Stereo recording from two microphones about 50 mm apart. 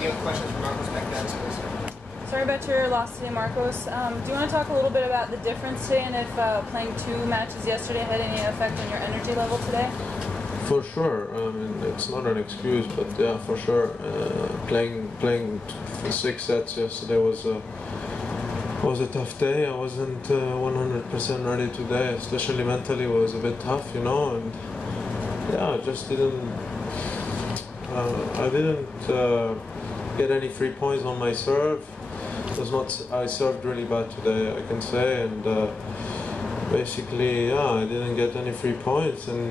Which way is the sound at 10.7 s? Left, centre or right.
Left.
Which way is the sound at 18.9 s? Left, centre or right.
Left.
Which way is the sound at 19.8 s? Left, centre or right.
Left.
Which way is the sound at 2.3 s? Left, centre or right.
Right.